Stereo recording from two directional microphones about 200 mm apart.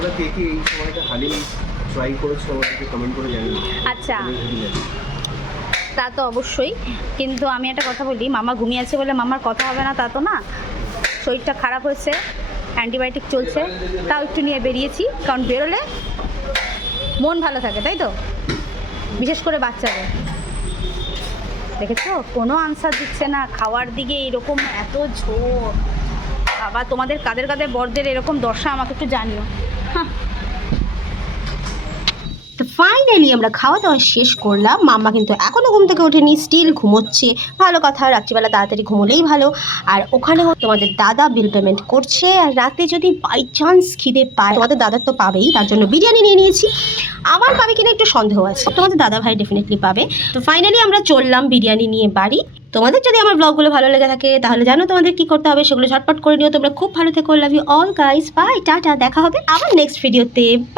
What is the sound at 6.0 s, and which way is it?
A woman's voice, 10° right (ahead or behind).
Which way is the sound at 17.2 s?
15° right (ahead or behind).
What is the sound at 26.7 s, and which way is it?
Speech, centre (ahead or behind).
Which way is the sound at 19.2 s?
20° right (ahead or behind).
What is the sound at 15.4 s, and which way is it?
A woman's voice, 15° right (ahead or behind).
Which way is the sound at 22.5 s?
15° right (ahead or behind).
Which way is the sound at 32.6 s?
10° right (ahead or behind).